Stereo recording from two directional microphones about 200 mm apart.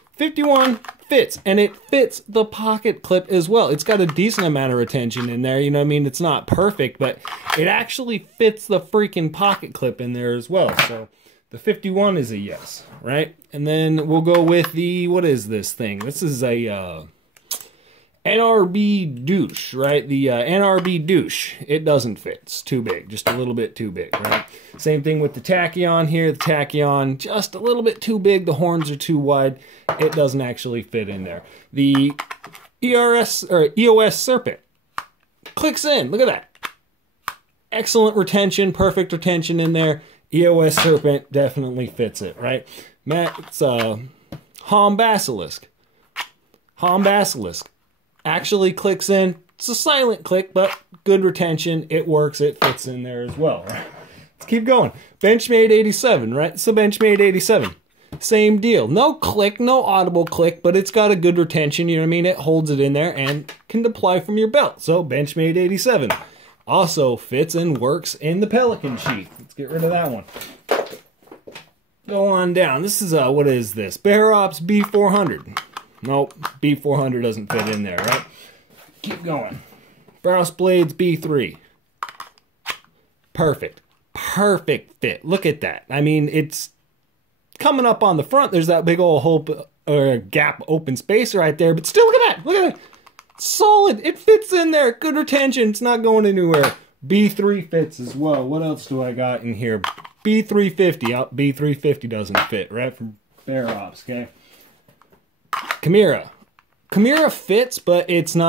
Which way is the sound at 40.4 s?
40° right (ahead or behind).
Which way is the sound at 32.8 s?
30° right (ahead or behind).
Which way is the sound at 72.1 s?
40° right (ahead or behind).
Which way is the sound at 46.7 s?
35° right (ahead or behind).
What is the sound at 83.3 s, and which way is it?
Speech, 35° right (ahead or behind).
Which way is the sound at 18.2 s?
30° right (ahead or behind).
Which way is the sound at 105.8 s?
35° right (ahead or behind).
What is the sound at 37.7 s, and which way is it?
Speech, 30° right (ahead or behind).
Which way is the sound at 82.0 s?
10° right (ahead or behind).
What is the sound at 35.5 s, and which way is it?
Speech, 30° right (ahead or behind).